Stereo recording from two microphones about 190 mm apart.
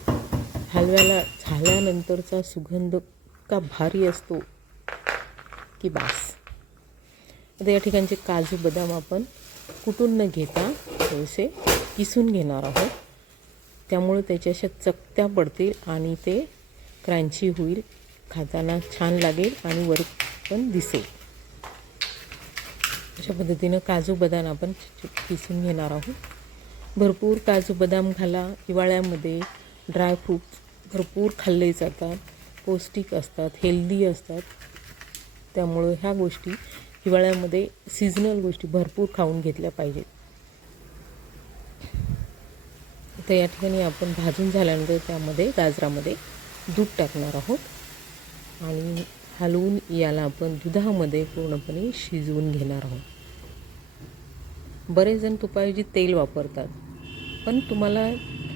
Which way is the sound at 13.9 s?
20° right (ahead or behind).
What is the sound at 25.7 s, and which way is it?
Speech, 30° right (ahead or behind).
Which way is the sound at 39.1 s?
30° right (ahead or behind).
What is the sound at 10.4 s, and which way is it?
Speech, 25° right (ahead or behind).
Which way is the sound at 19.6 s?
30° right (ahead or behind).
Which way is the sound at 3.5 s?
25° right (ahead or behind).